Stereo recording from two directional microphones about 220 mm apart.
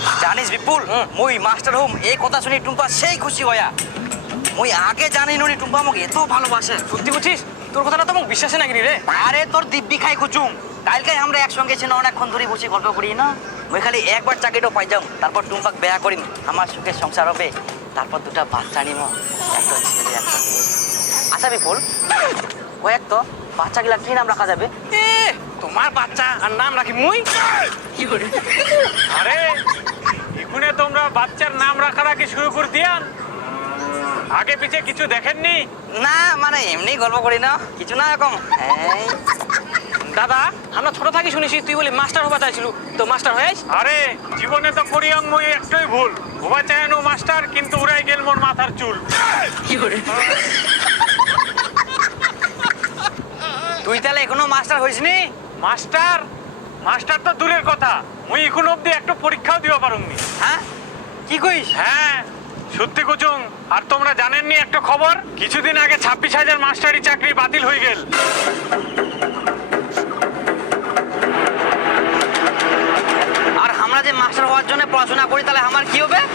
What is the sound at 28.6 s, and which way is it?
Speech, 45° left (ahead or behind).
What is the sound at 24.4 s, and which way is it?
Speech, 45° left (ahead or behind).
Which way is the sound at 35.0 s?
50° left (ahead or behind).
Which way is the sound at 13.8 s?
50° left (ahead or behind).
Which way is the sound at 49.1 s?
50° left (ahead or behind).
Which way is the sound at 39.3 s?
50° left (ahead or behind).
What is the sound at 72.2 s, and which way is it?
Music, 50° left (ahead or behind).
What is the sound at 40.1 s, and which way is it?
Speech, 50° left (ahead or behind).